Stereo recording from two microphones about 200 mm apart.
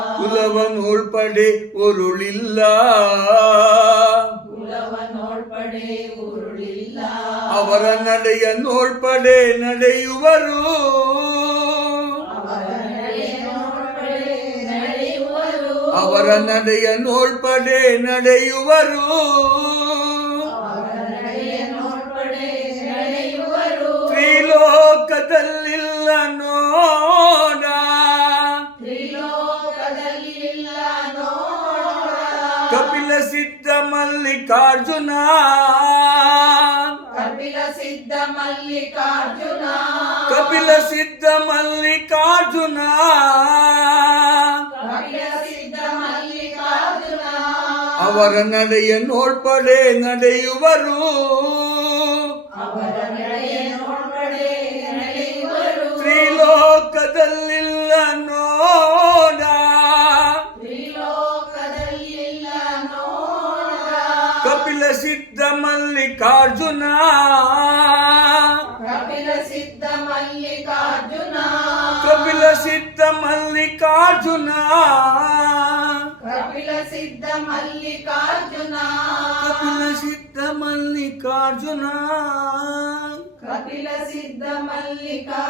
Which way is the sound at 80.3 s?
15° left (ahead or behind).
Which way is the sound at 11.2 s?
10° left (ahead or behind).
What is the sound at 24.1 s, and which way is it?
Male singing, 10° left (ahead or behind).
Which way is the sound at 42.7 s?
15° left (ahead or behind).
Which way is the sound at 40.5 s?
15° left (ahead or behind).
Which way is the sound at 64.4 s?
15° left (ahead or behind).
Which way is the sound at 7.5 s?
10° left (ahead or behind).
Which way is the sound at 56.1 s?
15° left (ahead or behind).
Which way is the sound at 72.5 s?
15° left (ahead or behind).